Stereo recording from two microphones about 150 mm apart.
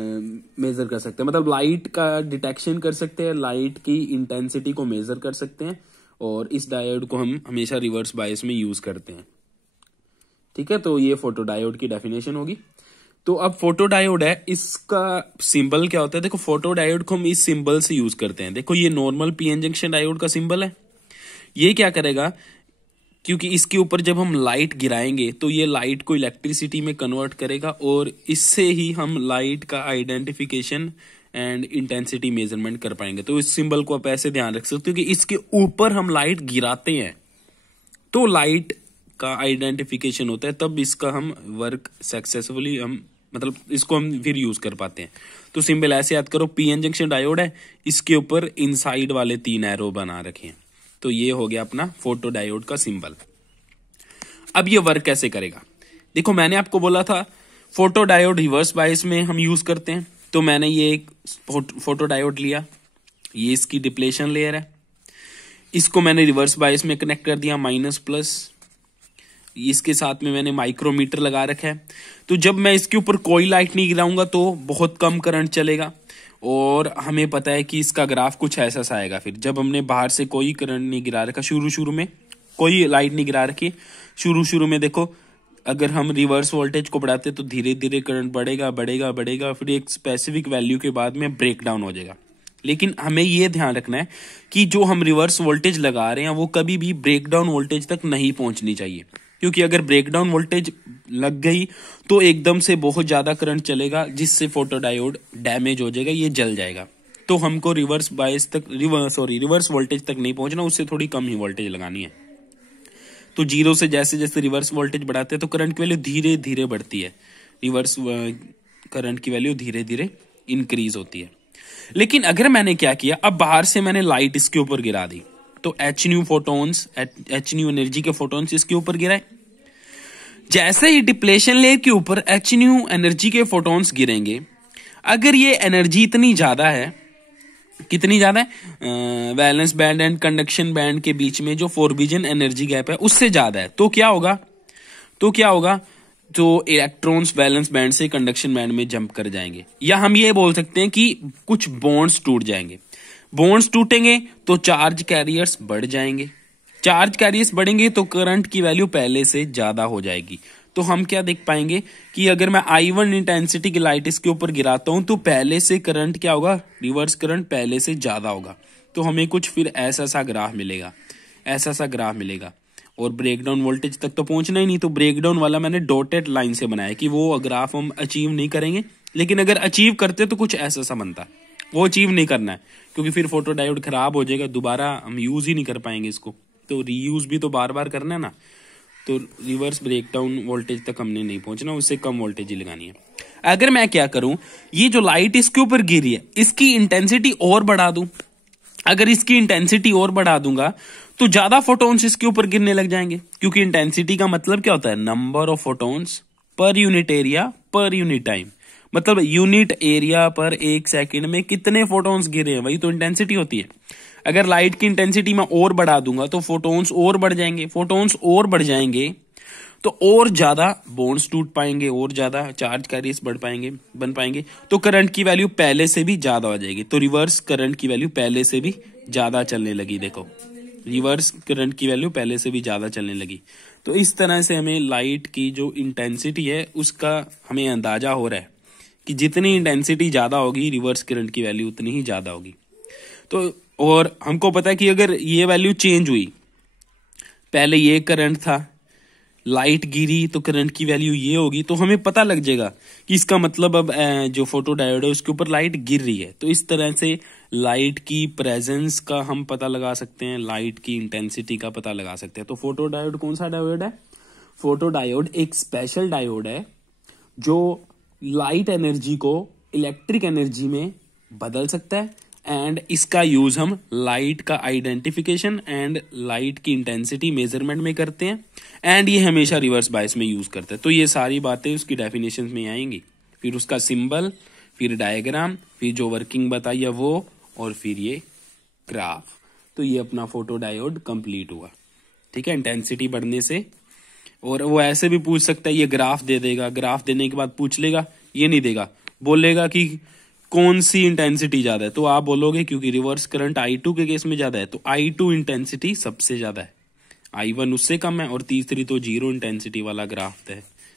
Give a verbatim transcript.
Major कर सकते हैं, मतलब लाइट का डिटेक्शन कर सकते हैं, लाइट की इंटेंसिटी को मेजर कर सकते हैं, और इस डायोड को हम हमेशा रिवर्स बायस में यूज करते हैं। ठीक है, तो ये फोटो डायोड की डेफिनेशन होगी। तो अब फोटो डायोड है, इसका सिंबल क्या होता है? देखो फोटो डायोड को हम इस सिंबल से यूज करते हैं। देखो ये नॉर्मल पीएन जंक्शन डायोड का सिंबल है। ये क्या करेगा, क्योंकि इसके ऊपर जब हम लाइट गिराएंगे तो ये लाइट को इलेक्ट्रिसिटी में कन्वर्ट करेगा, और इससे ही हम लाइट का आइडेंटिफिकेशन एंड इंटेंसिटी मेजरमेंट कर पाएंगे। तो इस सिंबल को आप ऐसे ध्यान रख सकते हो कि इसके ऊपर हम लाइट गिराते हैं तो लाइट का आइडेंटिफिकेशन होता है, तब इसका हम वर्क सक्सेसफुली हम मतलब इसको हम फिर यूज कर पाते हैं। तो सिंबल ऐसे याद करो, पीएन जंक्शन डायोड है, इसके ऊपर इनसाइड वाले तीन एरो बना रखे हैं। तो ये हो गया अपना फोटो डायोड का सिंबल। अब ये वर्क कैसे करेगा? देखो मैंने आपको बोला था फोटो डायोड रिवर्स बायस में हम यूज करते हैं, तो मैंने ये एक फोटो डायोड लिया, ये इसकी डिप्लेशन लेयर है, इसको मैंने रिवर्स बायस में कनेक्ट कर दिया माइनस प्लस, इसके साथ में मैंने माइक्रोमीटर लगा रखा है। तो जब मैं इसके ऊपर कोई लाइट नहीं गिराऊंगा तो बहुत कम करंट चलेगा, और हमें पता है कि इसका ग्राफ कुछ ऐसा सा आएगा। फिर जब हमने बाहर से कोई करंट नहीं गिरा रखा, शुरू शुरू में कोई लाइट नहीं गिरा रखी, शुरू शुरू में देखो अगर हम रिवर्स वोल्टेज को बढ़ाते तो धीरे धीरे करंट बढ़ेगा बढ़ेगा बढ़ेगा, फिर एक स्पेसिफिक वैल्यू के बाद में ब्रेक डाउन हो जाएगा। लेकिन हमें यह ध्यान रखना है कि जो हम रिवर्स वोल्टेज लगा रहे हैं वो कभी भी ब्रेक डाउन वोल्टेज तक नहीं पहुंचनी चाहिए, क्योंकि अगर ब्रेक डाउन वोल्टेज लग गई तो एकदम से बहुत ज्यादा करंट चलेगा, जिससे फोटो डायोड डैमेज हो जाएगा, ये जल जाएगा। तो हमको रिवर्स बायस तक रिवर्स सॉरी रिवर्स वोल्टेज तक नहीं पहुंचना, उससे थोड़ी कम ही वोल्टेज लगानी है। तो जीरो से जैसे जैसे रिवर्स वोल्टेज बढ़ाते हैं तो करंट की वैल्यू धीरे धीरे बढ़ती है, रिवर्स करंट की वैल्यू धीरे धीरे इंक्रीज होती है। लेकिन अगर मैंने क्या किया, अब बाहर से मैंने लाइट इसके ऊपर गिरा दी, तो H new photons H new energy के फोटोन्स इसके ऊपर गिराए। जैसे ही डिप्लेशन लेयर के ऊपर एच न्यू एनर्जी के फोटोन्स गिरेंगे, अगर ये एनर्जी इतनी ज्यादा है, कितनी ज्यादा है, valence band and conduction band के बीच में जो फोरबिडन एनर्जी गैप है उससे ज्यादा है, तो क्या होगा तो क्या होगा जो इलेक्ट्रॉन्स वैलेंस बैंड से कंडक्शन बैंड में जंप कर जाएंगे, या हम ये बोल सकते हैं कि कुछ बॉन्ड्स टूट जाएंगे। बॉन्ड्स टूटेंगे तो चार्ज कैरियर्स बढ़ जाएंगे, चार्ज कैरियर्स बढ़ेंगे तो करंट की वैल्यू पहले से ज्यादा हो जाएगी। तो हम क्या देख पाएंगे कि अगर मैं आई वन इंटेंसिटी की लाइट इसके ऊपर गिराता हूं तो पहले से करंट क्या होगा, रिवर्स करंट पहले से ज्यादा होगा। तो हमें कुछ फिर ऐसा सा ग्राफ मिलेगा, ऐसा सा ग्राफ मिलेगा। और ब्रेकडाउन वोल्टेज तक तो पहुंचना ही नहीं, तो ब्रेकडाउन वाला मैंने डॉटेड लाइन से बनाया कि वो ग्राफ हम अचीव नहीं करेंगे, लेकिन अगर अचीव करते तो कुछ ऐसा सा बनता। वो अचीव नहीं करना है क्योंकि फिर फोटो डायोड खराब हो जाएगा, दोबारा हम यूज ही नहीं कर पाएंगे इसको, तो रीयूज भी तो बार बार करना है ना। तो रिवर्स ब्रेकडाउन वोल्टेज तक हमने नहीं पहुंचना, उससे कम वोल्टेज ही लगानी है। अगर मैं क्या करूं, ये जो लाइट इसके ऊपर गिरी है इसकी इंटेंसिटी और बढ़ा दूं, अगर इसकी इंटेंसिटी और बढ़ा दूंगा तो ज्यादा फोटोन्स इसके ऊपर गिरने लग जाएंगे, क्योंकि इंटेंसिटी का मतलब क्या होता है, number of photons per unit area per unit time, मतलब यूनिट एरिया पर एक सेकंड में कितने फोटोन्स गिरे हैं, वही तो इंटेंसिटी होती है। अगर लाइट की इंटेंसिटी मैं और बढ़ा दूंगा तो फोटोन्स और बढ़ जाएंगे, फोटोन्स और बढ़ जाएंगे तो और ज्यादा बॉन्ड्स टूट पाएंगे, और ज्यादा चार्ज कैरियर्स बढ़ पाएंगे बन पाएंगे, तो करंट की वैल्यू पहले से भी ज्यादा हो जाएगी। तो रिवर्स करंट की वैल्यू पहले से भी ज्यादा चलने लगी, देखो रिवर्स करंट की वैल्यू पहले से भी ज्यादा चलने लगी। तो इस तरह से हमें लाइट की जो इंटेंसिटी है उसका हमें अंदाजा हो रहा है कि जितनी इंटेंसिटी ज्यादा होगी रिवर्स करंट की वैल्यू उतनी ही ज्यादा होगी। तो और हमको पता है कि अगर ये वैल्यू चेंज हुई, पहले ये करंट था, लाइट गिरी तो करंट की वैल्यू ये होगी, तो हमें पता लग जाएगा कि इसका मतलब अब जो फोटो डायोड है उसके ऊपर लाइट गिर रही है। तो इस तरह से लाइट की प्रेजेंस का हम पता लगा सकते हैं, लाइट की इंटेंसिटी का पता लगा सकते हैं। तो फोटो डायोड कौन सा डायोड है, फोटो डायोड एक स्पेशल डायोड है जो लाइट एनर्जी को इलेक्ट्रिक एनर्जी में बदल सकता है, एंड इसका यूज हम लाइट का आइडेंटिफिकेशन एंड लाइट की इंटेंसिटी मेजरमेंट में करते हैं, एंड ये हमेशा रिवर्स बायस में यूज करते हैं। तो ये सारी बातें उसकी डेफिनेशन में आएंगी, फिर उसका सिंबल, फिर डायग्राम, फिर जो वर्किंग बताइए वो, और फिर ये ग्राफ। तो ये अपना फोटो डायोड कंप्लीट हुआ। ठीक है, इंटेंसिटी बढ़ने से। और वो ऐसे भी पूछ सकता है, ये ग्राफ दे देगा, ग्राफ देने के बाद पूछ लेगा, ये नहीं देगा, बोलेगा कि कौन सी इंटेंसिटी ज्यादा है, तो आप बोलोगे क्योंकि रिवर्स करंट आई टू के केस में ज्यादा है तो आई टू इंटेंसिटी सबसे ज्यादा है, आई वन उससे कम है, और तीसरी तो जीरो इंटेंसिटी वाला ग्राफ है।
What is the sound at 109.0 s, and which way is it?
Speech, 20° left (ahead or behind).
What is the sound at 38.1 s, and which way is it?
Speech, 10° left (ahead or behind).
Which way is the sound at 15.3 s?
Centre (ahead or behind).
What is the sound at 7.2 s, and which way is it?
Speech, 5° right (ahead or behind).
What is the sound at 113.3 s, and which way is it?
Speech, centre (ahead or behind).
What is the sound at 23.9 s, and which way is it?
Speech, centre (ahead or behind).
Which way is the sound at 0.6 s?
20° right (ahead or behind).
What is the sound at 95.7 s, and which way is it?
Speech, 5° right (ahead or behind).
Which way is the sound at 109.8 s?
5° left (ahead or behind).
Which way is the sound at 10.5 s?
20° right (ahead or behind).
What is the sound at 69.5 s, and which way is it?
Speech, centre (ahead or behind).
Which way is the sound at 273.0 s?
Centre (ahead or behind).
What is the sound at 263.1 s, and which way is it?
Speech, 20° right (ahead or behind).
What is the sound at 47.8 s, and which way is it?
Speech, centre (ahead or behind).